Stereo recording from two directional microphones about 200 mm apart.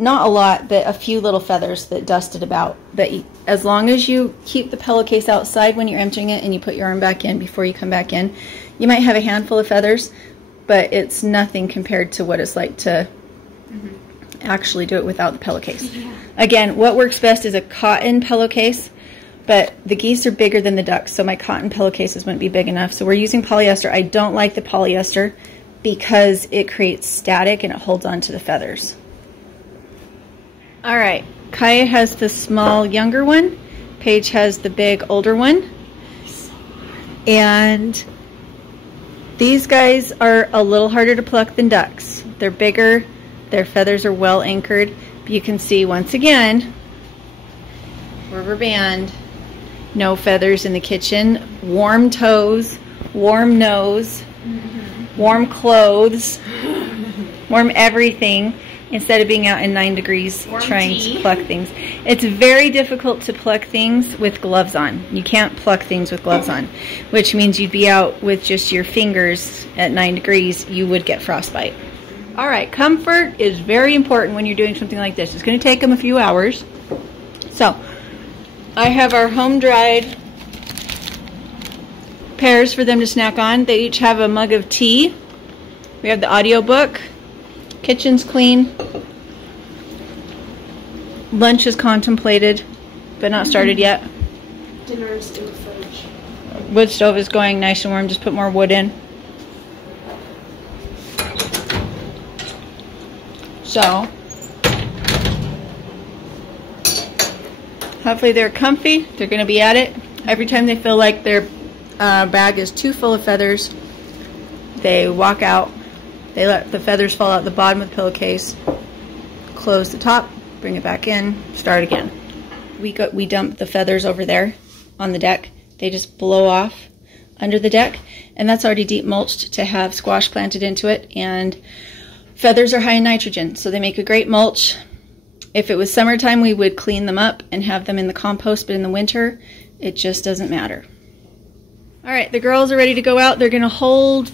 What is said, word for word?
not a lot, but a few little feathers that dusted about. But as long as you keep the pillowcase outside when you're emptying it and you put your arm back in before you come back in, you might have a handful of feathers, but it's nothing compared to what it's like to mm-hmm. actually do it without the pillowcase. Yeah. Again, what works best is a cotton pillowcase, but the geese are bigger than the ducks, so my cotton pillowcases wouldn't be big enough. So we're using polyester. I don't like the polyester because it creates static and it holds on to the feathers. All right, Kaya has the small younger one. Paige has the big older one. And these guys are a little harder to pluck than ducks. They're bigger, their feathers are well anchored. But you can see once again, rubber band, no feathers in the kitchen, warm toes, warm nose, mm-hmm. warm clothes, warm everything, instead of being out in nine degrees warm trying tea. to pluck things. It's very difficult to pluck things with gloves on. You can't pluck things with gloves on, which means you'd be out with just your fingers at nine degrees, you would get frostbite. All right, comfort is very important when you're doing something like this. It's going to take them a few hours. So, I have our home-dried pears for them to snack on. They each have a mug of tea. We have the audiobook. Kitchen's clean. Lunch is contemplated, but not started yet. Dinner is in the fridge. Wood stove is going nice and warm. Just put more wood in. So, hopefully they're comfy. They're going to be at it. Every time they feel like their uh, bag is too full of feathers, they walk out. They let the feathers fall out the bottom of the pillowcase, close the top, bring it back in, start again. We go, we dump the feathers over there on the deck. They just blow off under the deck, and that's already deep mulched to have squash planted into it, and feathers are high in nitrogen, so they make a great mulch. If it was summertime, we would clean them up and have them in the compost, but in the winter, it just doesn't matter. All right, the girls are ready to go out. They're going to hold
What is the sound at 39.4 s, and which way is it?
Speech, 15° left (ahead or behind).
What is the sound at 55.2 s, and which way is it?
A woman's voice, 10° right (ahead or behind).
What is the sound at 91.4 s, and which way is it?
Speech, 10° left (ahead or behind).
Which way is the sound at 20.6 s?
10° left (ahead or behind).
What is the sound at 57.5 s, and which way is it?
A woman's voice, 10° right (ahead or behind).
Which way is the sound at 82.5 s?
5° left (ahead or behind).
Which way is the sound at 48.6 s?
Centre (ahead or behind).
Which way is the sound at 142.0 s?
5° left (ahead or behind).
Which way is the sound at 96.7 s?
5° left (ahead or behind).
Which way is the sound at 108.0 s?
10° left (ahead or behind).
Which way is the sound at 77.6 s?
10° left (ahead or behind).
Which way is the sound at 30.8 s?
5° left (ahead or behind).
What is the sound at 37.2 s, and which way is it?
Speech, 15° left (ahead or behind).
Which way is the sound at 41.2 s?
10° left (ahead or behind).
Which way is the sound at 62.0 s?
10° right (ahead or behind).